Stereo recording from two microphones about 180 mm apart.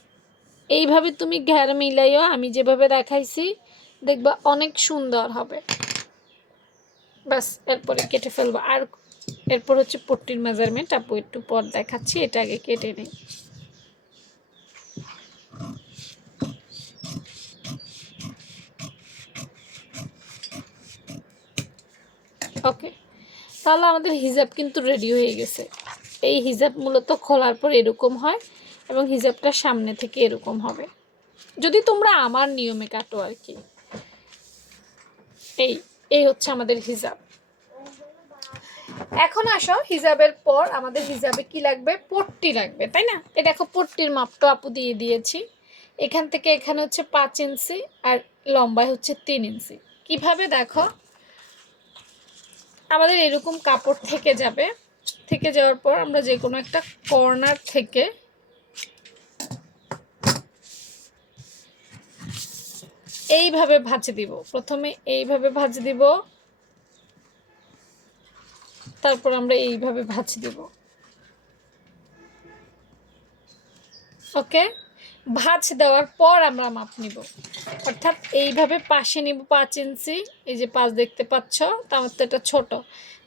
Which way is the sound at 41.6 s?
15° left (ahead or behind).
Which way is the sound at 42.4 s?
35° left (ahead or behind).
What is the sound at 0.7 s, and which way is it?
A woman's voice, 30° left (ahead or behind).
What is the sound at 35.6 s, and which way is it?
A woman's voice, 30° left (ahead or behind).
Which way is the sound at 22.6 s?
30° left (ahead or behind).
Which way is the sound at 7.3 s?
20° left (ahead or behind).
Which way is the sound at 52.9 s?
40° left (ahead or behind).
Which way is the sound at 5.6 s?
5° left (ahead or behind).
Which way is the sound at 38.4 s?
15° left (ahead or behind).